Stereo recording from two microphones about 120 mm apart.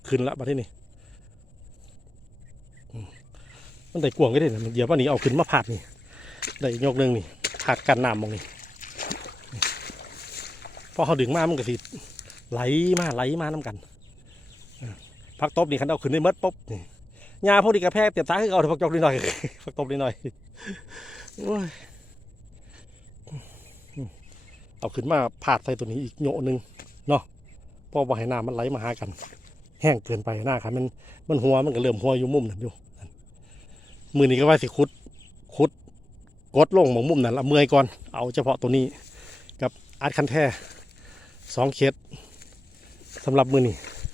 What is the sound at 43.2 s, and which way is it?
A man's voice, 15° right (ahead or behind).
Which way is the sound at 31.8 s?
5° right (ahead or behind).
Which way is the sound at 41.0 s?
5° right (ahead or behind).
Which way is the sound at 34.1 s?
Centre (ahead or behind).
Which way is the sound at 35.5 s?
5° left (ahead or behind).